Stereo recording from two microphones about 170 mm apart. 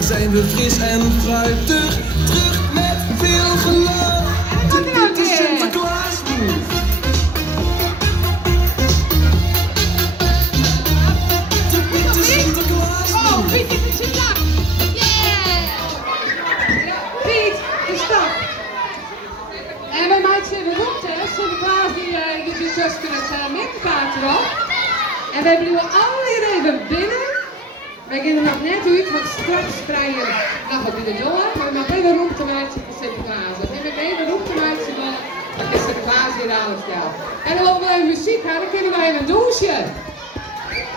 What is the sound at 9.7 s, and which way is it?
Music, 30° left (ahead or behind).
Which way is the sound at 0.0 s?
30° left (ahead or behind).